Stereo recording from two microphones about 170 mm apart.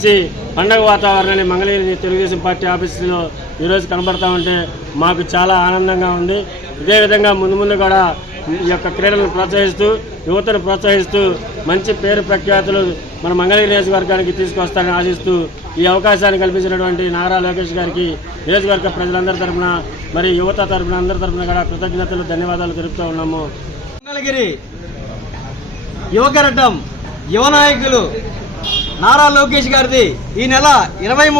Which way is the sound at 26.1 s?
30° left (ahead or behind).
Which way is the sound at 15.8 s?
30° left (ahead or behind).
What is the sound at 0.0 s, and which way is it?
A man's voice, 30° left (ahead or behind).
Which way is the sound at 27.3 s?
10° left (ahead or behind).